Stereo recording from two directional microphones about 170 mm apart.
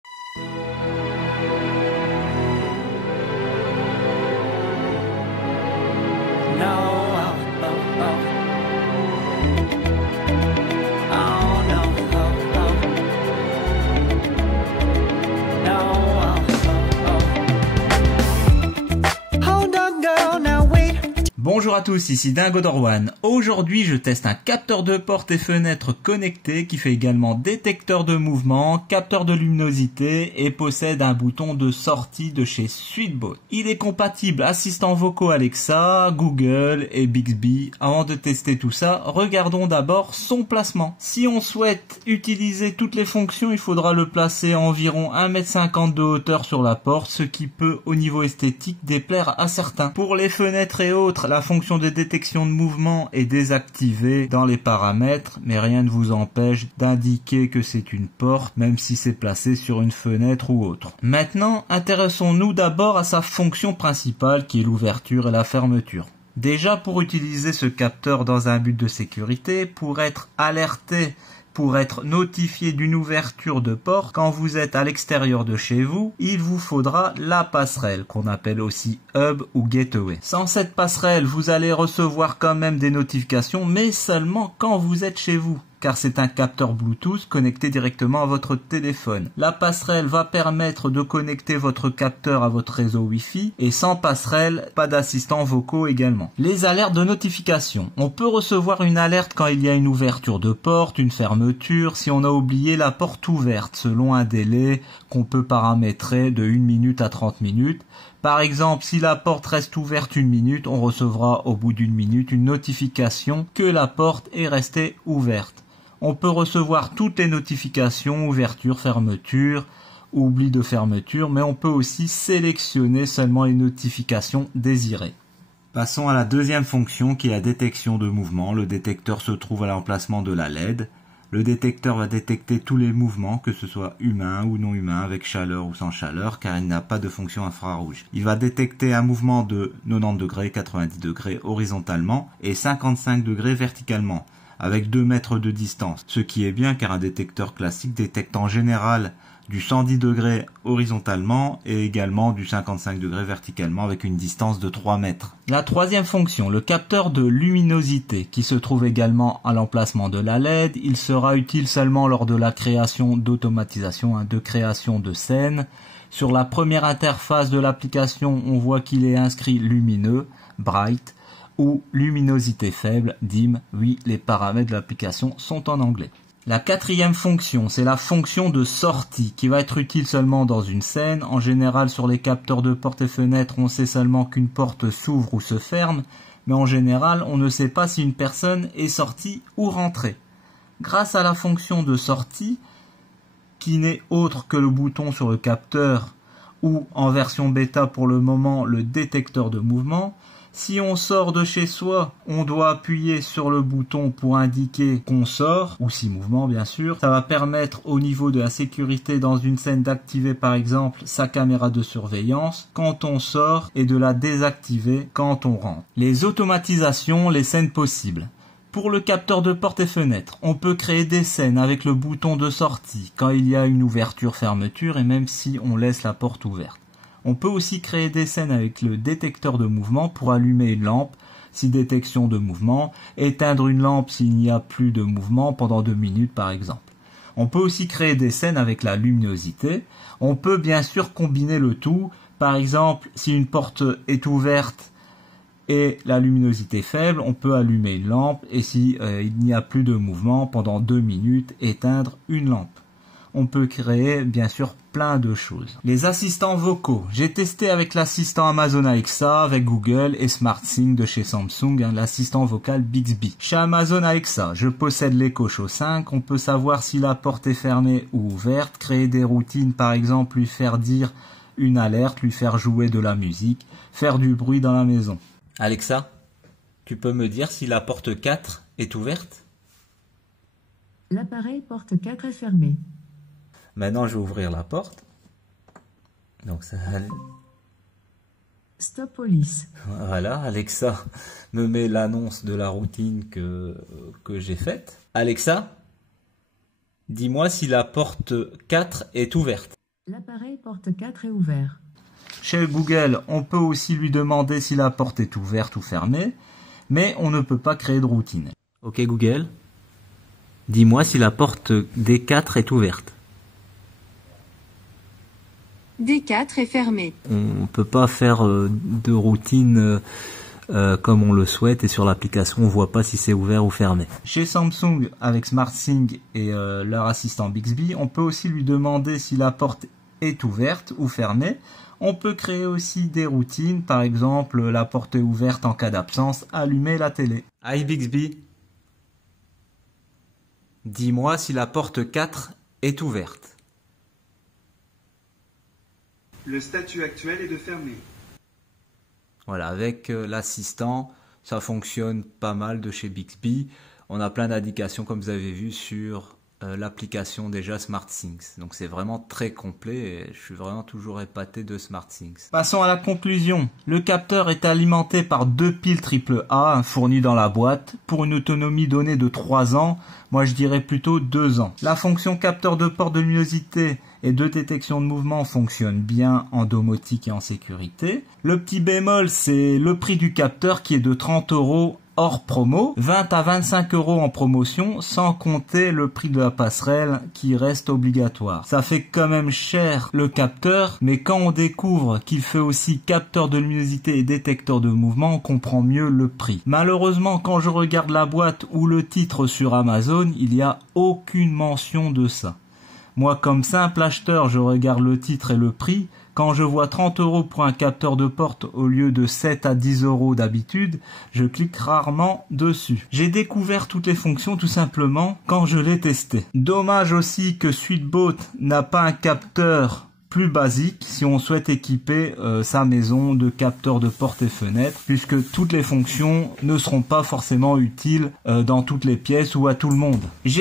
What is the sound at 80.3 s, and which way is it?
Speech, 30° left (ahead or behind).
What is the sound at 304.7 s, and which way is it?
Speech, 20° left (ahead or behind).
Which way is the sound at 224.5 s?
40° left (ahead or behind).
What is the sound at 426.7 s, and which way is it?
Speech, 30° left (ahead or behind).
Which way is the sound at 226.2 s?
35° left (ahead or behind).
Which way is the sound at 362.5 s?
40° left (ahead or behind).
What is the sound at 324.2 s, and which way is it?
Speech, 35° left (ahead or behind).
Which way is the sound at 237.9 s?
20° left (ahead or behind).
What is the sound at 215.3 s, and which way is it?
Speech, 20° left (ahead or behind).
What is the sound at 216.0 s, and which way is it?
Speech, 40° left (ahead or behind).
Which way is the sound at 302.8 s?
15° left (ahead or behind).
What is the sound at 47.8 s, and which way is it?
Speech, 45° left (ahead or behind).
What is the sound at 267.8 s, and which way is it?
Speech, 30° left (ahead or behind).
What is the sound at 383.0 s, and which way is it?
Speech, 40° left (ahead or behind).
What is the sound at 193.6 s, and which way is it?
Speech, 35° left (ahead or behind).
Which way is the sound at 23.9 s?
60° left (ahead or behind).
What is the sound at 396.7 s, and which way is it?
Speech, 45° left (ahead or behind).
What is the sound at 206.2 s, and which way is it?
Speech, 25° left (ahead or behind).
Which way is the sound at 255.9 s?
40° left (ahead or behind).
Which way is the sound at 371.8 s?
20° left (ahead or behind).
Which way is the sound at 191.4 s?
30° left (ahead or behind).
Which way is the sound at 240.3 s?
20° left (ahead or behind).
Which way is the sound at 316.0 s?
20° left (ahead or behind).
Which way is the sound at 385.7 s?
20° left (ahead or behind).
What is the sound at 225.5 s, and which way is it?
Speech, 20° left (ahead or behind).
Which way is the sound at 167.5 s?
35° left (ahead or behind).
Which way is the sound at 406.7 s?
40° left (ahead or behind).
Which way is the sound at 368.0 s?
40° left (ahead or behind).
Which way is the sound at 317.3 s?
5° left (ahead or behind).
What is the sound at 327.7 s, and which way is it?
Speech, 20° left (ahead or behind).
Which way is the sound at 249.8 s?
35° left (ahead or behind).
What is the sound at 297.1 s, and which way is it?
Speech, 40° left (ahead or behind).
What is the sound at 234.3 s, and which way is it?
Speech, 40° left (ahead or behind).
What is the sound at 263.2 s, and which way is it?
Speech, 35° left (ahead or behind).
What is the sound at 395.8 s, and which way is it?
Speech, 20° left (ahead or behind).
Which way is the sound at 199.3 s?
30° left (ahead or behind).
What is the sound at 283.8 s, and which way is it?
Speech, 20° left (ahead or behind).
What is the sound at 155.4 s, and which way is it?
Speech, 40° left (ahead or behind).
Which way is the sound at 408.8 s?
20° left (ahead or behind).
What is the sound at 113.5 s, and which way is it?
Speech, 35° left (ahead or behind).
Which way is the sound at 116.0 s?
30° left (ahead or behind).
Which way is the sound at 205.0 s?
40° left (ahead or behind).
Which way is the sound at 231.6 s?
35° left (ahead or behind).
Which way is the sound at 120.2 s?
30° left (ahead or behind).